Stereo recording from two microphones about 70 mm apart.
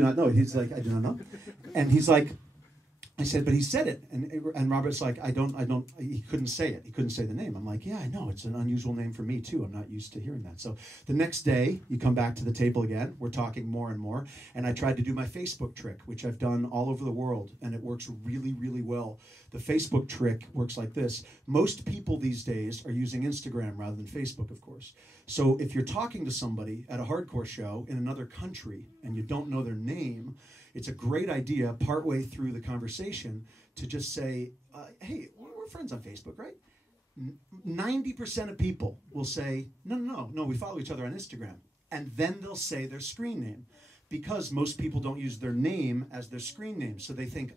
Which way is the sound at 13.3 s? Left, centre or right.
Right.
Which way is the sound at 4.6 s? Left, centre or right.
Right.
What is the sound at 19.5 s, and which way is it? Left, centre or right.
Speech, right.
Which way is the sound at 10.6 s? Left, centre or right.
Right.